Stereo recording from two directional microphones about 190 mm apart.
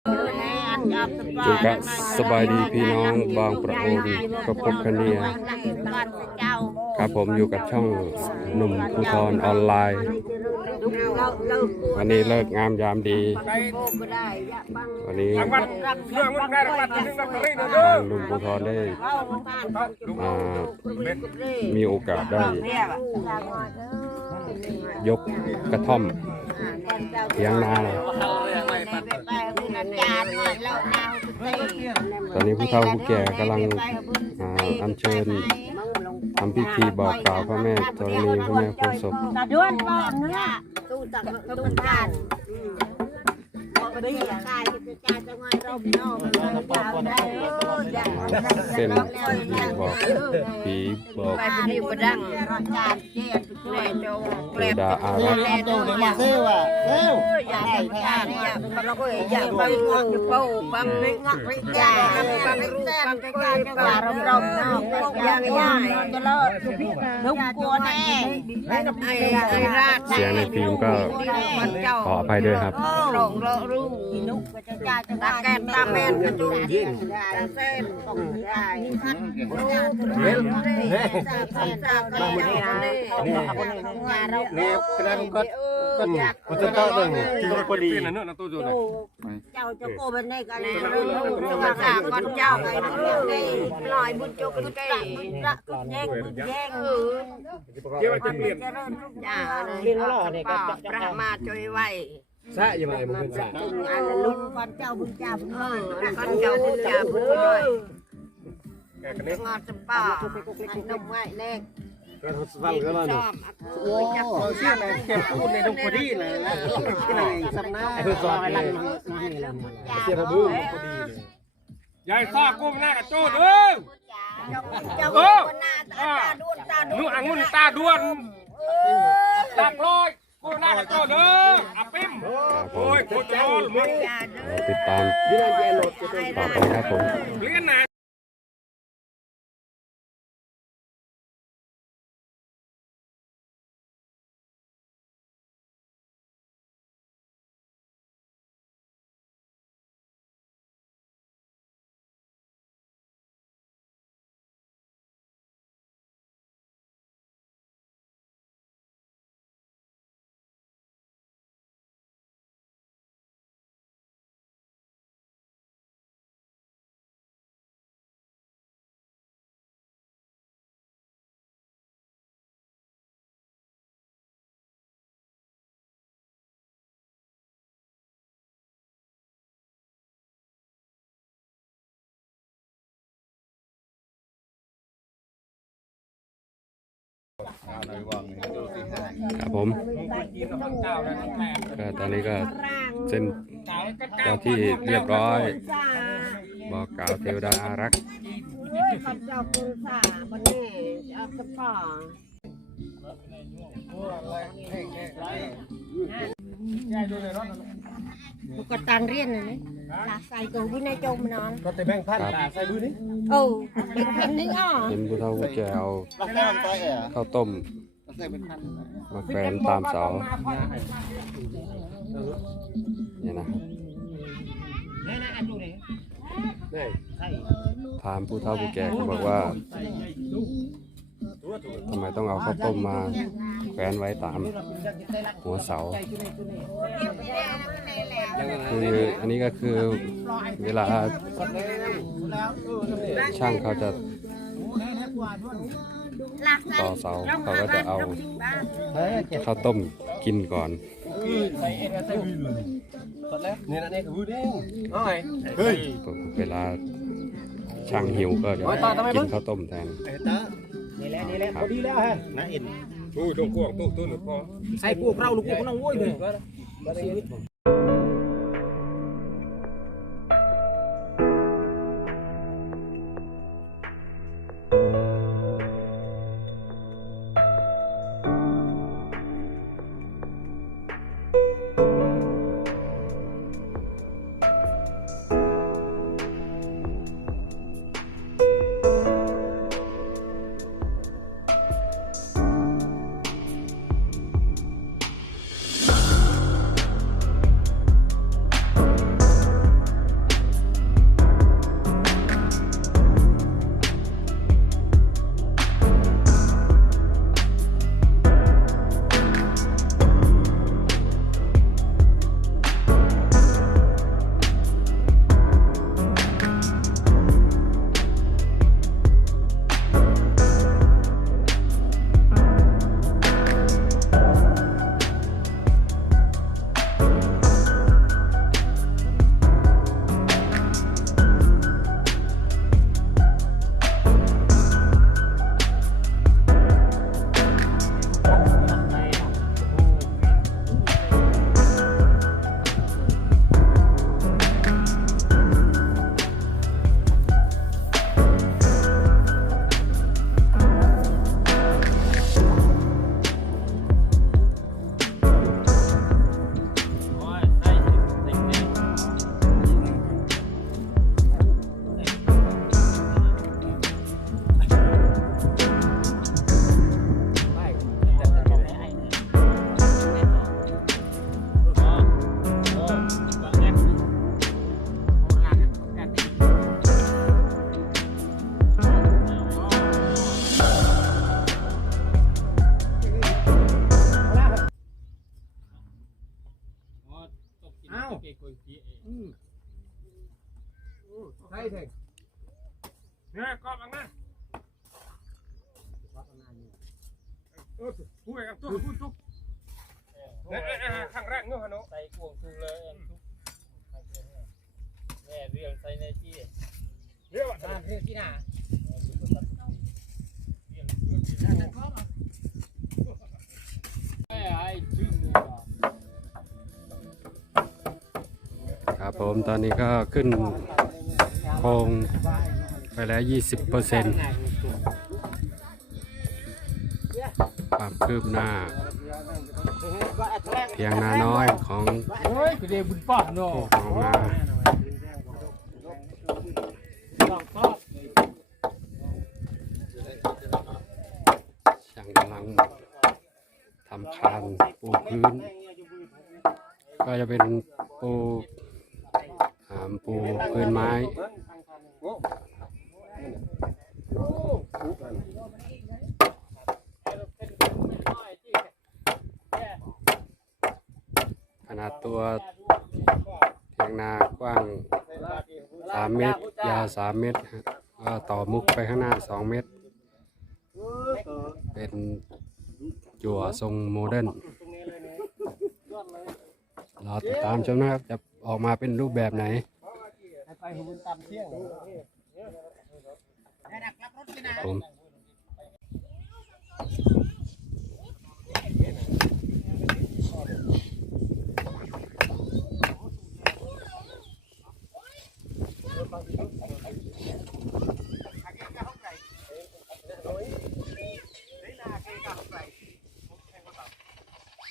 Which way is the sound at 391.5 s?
15° right (ahead or behind).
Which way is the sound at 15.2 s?
5° left (ahead or behind).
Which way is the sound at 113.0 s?
50° left (ahead or behind).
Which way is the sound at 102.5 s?
45° right (ahead or behind).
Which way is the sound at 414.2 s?
60° left (ahead or behind).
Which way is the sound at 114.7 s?
60° left (ahead or behind).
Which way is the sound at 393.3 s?
Centre (ahead or behind).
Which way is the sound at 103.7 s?
30° left (ahead or behind).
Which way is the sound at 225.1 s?
40° right (ahead or behind).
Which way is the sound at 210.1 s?
55° left (ahead or behind).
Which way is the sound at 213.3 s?
50° left (ahead or behind).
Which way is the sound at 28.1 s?
25° left (ahead or behind).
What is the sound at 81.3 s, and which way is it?
Speech, 45° left (ahead or behind).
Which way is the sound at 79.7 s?
50° left (ahead or behind).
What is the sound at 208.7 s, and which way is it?
A woman's voice, 60° left (ahead or behind).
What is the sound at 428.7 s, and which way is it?
Music, 30° right (ahead or behind).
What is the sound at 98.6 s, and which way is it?
Speech, 15° left (ahead or behind).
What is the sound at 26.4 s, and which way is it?
Music, 55° left (ahead or behind).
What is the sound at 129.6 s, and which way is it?
Speech, 25° right (ahead or behind).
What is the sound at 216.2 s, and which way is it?
A woman's voice, 45° left (ahead or behind).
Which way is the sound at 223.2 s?
Centre (ahead or behind).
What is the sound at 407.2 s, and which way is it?
Speech, 25° left (ahead or behind).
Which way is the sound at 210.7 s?
40° left (ahead or behind).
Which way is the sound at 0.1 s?
5° right (ahead or behind).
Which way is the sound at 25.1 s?
Centre (ahead or behind).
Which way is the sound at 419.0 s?
Centre (ahead or behind).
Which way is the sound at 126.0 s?
Centre (ahead or behind).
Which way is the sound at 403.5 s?
Centre (ahead or behind).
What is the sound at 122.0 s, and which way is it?
Speech, 40° right (ahead or behind).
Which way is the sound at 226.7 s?
45° right (ahead or behind).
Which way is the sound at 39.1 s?
15° left (ahead or behind).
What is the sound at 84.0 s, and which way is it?
Speech, 50° left (ahead or behind).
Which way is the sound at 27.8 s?
5° left (ahead or behind).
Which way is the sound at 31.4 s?
5° right (ahead or behind).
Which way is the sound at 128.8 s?
20° left (ahead or behind).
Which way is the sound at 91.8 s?
Centre (ahead or behind).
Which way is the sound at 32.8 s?
Centre (ahead or behind).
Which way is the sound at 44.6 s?
35° right (ahead or behind).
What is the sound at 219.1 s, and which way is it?
Speech, 5° right (ahead or behind).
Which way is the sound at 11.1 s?
20° left (ahead or behind).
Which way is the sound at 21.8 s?
Centre (ahead or behind).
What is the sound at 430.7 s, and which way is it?
Speech, 5° right (ahead or behind).